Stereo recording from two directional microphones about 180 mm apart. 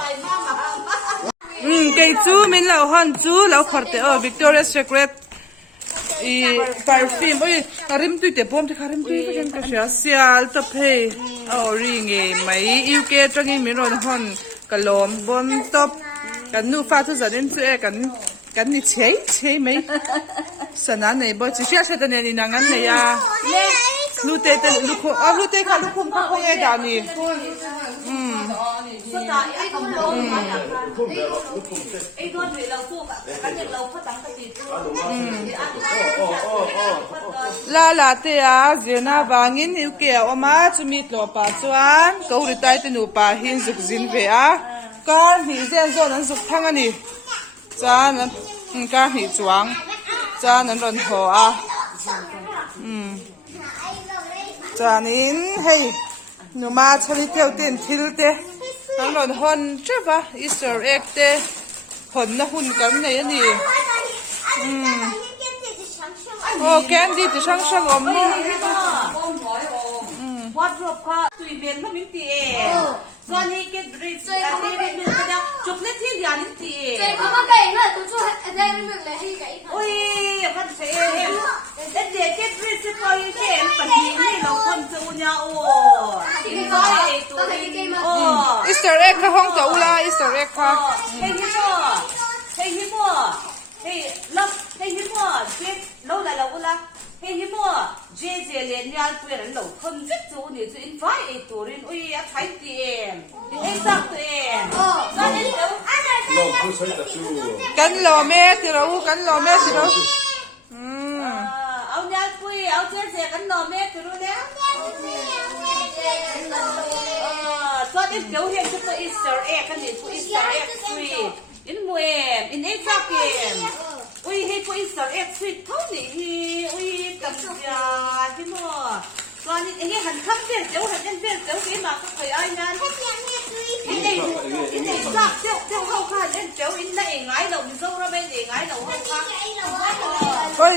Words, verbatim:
um cái chú mình là hòn chú lão khọt thế ở Victoria's Secret i perfume ơi karim tui te pom te karim tui cái chân cái gì sial tập he ở riêng nghe mấy yêu kia trong cái mình rồi hòn cái lom bon top cái nu pha thứ giờ đến tui cái cái ni chế chế mấy sản án này bởi chỉ biết sẽ tên này nàng ăn này à lu tê tê lu khô à lu tê cả lu khô cả không nghe đàn gì um la la tê à zena vangin yêu kia oma chumi lo pa chuan câu đi tay tên pa hin dục zin về à con thì gen zo nan dục thang anh đi cha nan con thì chuang cha nan ron ho à um cha nín hey nu ma chali theo tiền thil te nan ron hon cheva Easter egg te hon na hun kam này ani um oh candy thì sang sang om ni um wardrobe ka tui ben ma min ti e cho ni cái dress a ni ni ni ka chocolate thi ya ni ti e ko ma kai na tu chu dai mi le hi kai oi kan se e de de cái dress ko yi ke pa ni ni lo kon chu nya o ti ko e tu ni o Easter egg ka hong to la Easter egg ka hey ni mo hey ni mo hey lo hey ni mo je lo la lo la hey ni mo je je le nyal pu ran lo kon chu chu ni chu in vai e tu rin oi a thai ti em hey sak tu em so ni lo lo ku sai ta chu kan lo me ti ro kan lo me ti ro um au nyal pu au je je kan lo me ti ro le so ni lo hen chu to Easter egg kan ni pu Easter egg sweet in mo em in e sak em ui hey pu Easter egg sweet thau ni hi ui kam ya ti mo so ni he han kham te teu han en te teu ke ma ka khoi ai nan in ei in ei sak teu teu hau kha en teu in na e ngai lo ni zo ra ben e ngai lo hau kha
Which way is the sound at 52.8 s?
5° right (ahead or behind).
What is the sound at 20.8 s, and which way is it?
A woman's voice, 20° right (ahead or behind).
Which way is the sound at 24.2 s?
15° right (ahead or behind).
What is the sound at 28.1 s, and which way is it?
Speech, centre (ahead or behind).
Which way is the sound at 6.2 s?
Centre (ahead or behind).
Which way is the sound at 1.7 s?
10° right (ahead or behind).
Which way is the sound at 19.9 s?
15° left (ahead or behind).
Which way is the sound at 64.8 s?
10° right (ahead or behind).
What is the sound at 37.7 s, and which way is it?
A woman's voice, 5° right (ahead or behind).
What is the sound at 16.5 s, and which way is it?
A woman's voice, 15° right (ahead or behind).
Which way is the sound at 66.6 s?
Centre (ahead or behind).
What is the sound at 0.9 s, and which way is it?
Snicker, centre (ahead or behind).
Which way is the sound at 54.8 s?
15° right (ahead or behind).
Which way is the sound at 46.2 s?
10° right (ahead or behind).